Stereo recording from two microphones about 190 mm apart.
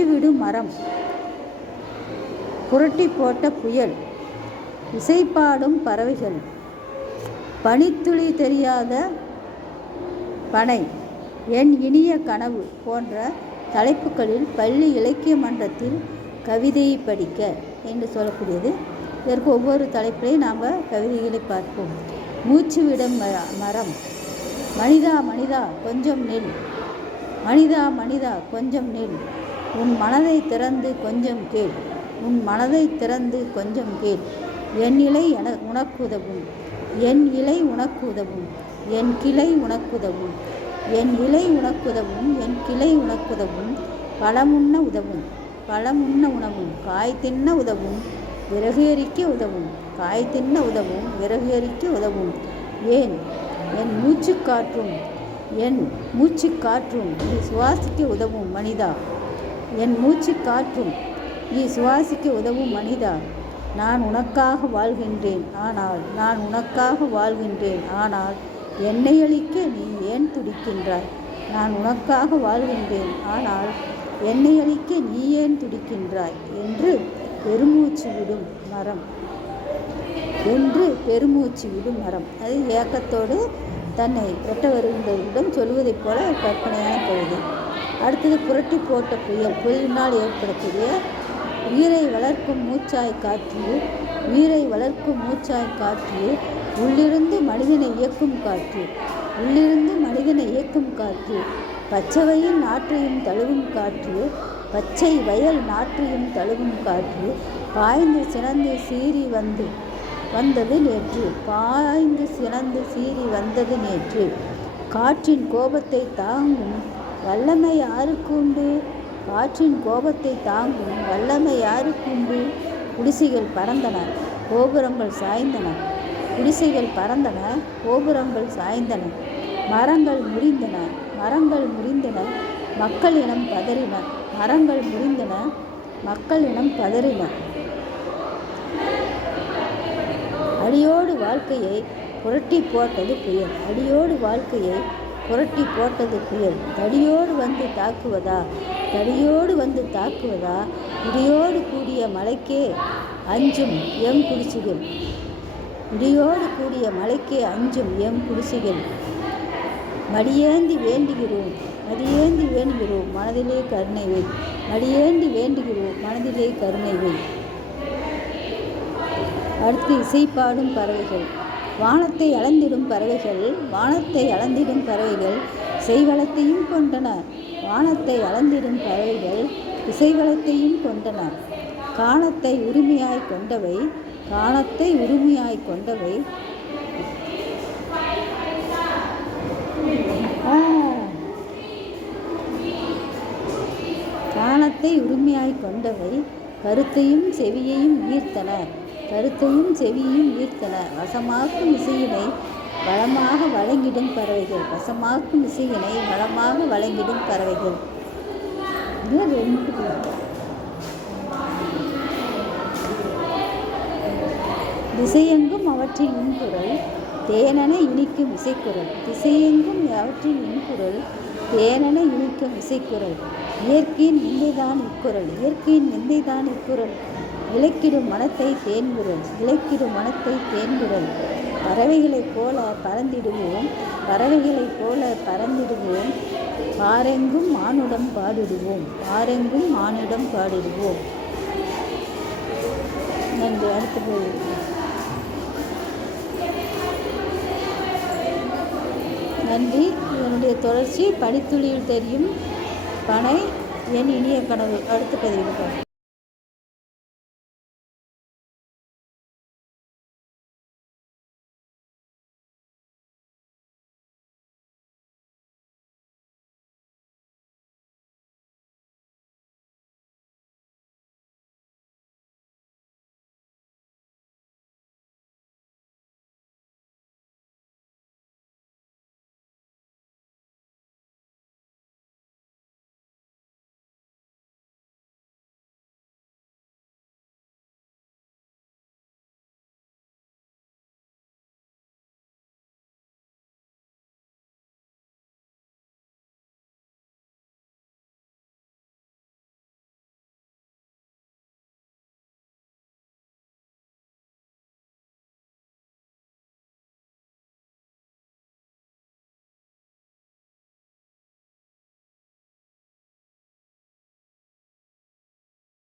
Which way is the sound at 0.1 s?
10° left (ahead or behind).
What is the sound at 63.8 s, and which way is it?
A woman's voice, 20° left (ahead or behind).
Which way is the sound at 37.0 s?
20° left (ahead or behind).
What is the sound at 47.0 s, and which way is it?
A woman's voice, 20° left (ahead or behind).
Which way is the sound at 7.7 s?
15° left (ahead or behind).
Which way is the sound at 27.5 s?
20° left (ahead or behind).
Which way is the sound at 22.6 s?
20° left (ahead or behind).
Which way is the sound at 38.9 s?
20° left (ahead or behind).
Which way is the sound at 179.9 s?
30° left (ahead or behind).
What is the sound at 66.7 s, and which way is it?
A woman's voice, 20° left (ahead or behind).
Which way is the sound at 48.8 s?
20° left (ahead or behind).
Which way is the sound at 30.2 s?
20° left (ahead or behind).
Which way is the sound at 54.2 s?
20° left (ahead or behind).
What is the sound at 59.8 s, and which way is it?
A woman's voice, 20° left (ahead or behind).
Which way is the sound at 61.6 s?
20° left (ahead or behind).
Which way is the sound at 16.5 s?
20° left (ahead or behind).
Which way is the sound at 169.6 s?
25° left (ahead or behind).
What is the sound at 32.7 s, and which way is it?
A woman's voice, 20° left (ahead or behind).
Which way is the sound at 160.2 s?
25° left (ahead or behind).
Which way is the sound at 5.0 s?
15° left (ahead or behind).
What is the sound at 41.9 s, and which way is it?
A woman's voice, 20° left (ahead or behind).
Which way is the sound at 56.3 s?
20° left (ahead or behind).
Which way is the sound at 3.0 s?
15° left (ahead or behind).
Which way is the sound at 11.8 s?
15° left (ahead or behind).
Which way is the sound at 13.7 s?
20° left (ahead or behind).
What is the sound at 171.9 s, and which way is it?
A woman's voice, 25° left (ahead or behind).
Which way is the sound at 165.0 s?
25° left (ahead or behind).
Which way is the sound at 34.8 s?
20° left (ahead or behind).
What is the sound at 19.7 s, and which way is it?
A woman's voice, 20° left (ahead or behind).